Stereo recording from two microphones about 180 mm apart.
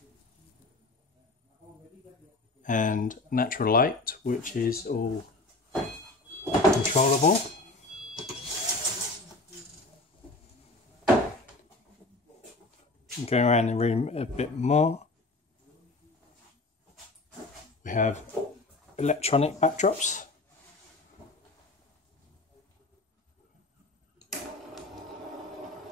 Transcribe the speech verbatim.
and natural light, which is all controllable. I'm going around the room a bit more. We have electronic backdrops.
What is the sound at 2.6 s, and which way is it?
Speech, 45° left (ahead or behind).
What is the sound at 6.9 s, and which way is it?
Speech, 40° left (ahead or behind).